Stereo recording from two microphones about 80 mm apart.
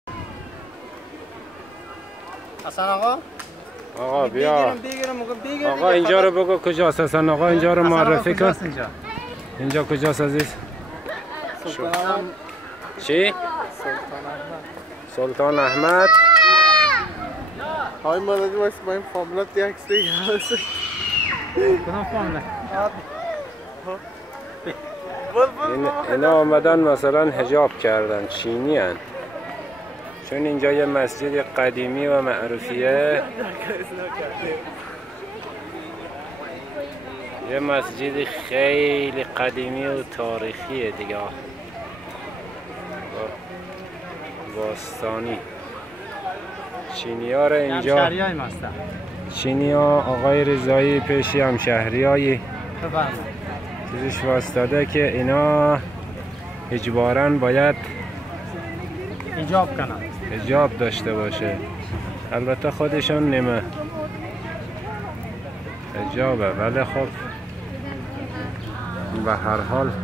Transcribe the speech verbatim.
حسن آقا آقا بیا آقا اینجا رو بگو کجاست حسن آقا اینجا رو معرفی کن اینجا اینجا کجاست عزیز چی سلطان احمد های مدادی واسه با این فاملات یک عکسی هست کدام فاملات اینا آمدن مثلا حجاب کردن چینی هن چون اینجا یه مسجد قدیمی و معروفیه یه مسجد خیلی قدیمی و تاریخیه دیگه باستانی چینی ها را اینجا چینی ها آقای رضایی پیشی همشهری هایی توش واسطاده که اینا اجباراً باید حجاب کنن حجاب داشته باشه البته خودشان نمه حجابه ولی خب به هر حال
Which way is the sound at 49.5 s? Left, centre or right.
Left.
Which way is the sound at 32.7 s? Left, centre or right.
Centre.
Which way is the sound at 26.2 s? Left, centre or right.
Left.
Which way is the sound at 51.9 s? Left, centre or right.
Left.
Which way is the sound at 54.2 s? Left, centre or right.
Centre.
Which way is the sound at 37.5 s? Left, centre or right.
Centre.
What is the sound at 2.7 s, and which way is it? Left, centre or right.
Speech, left.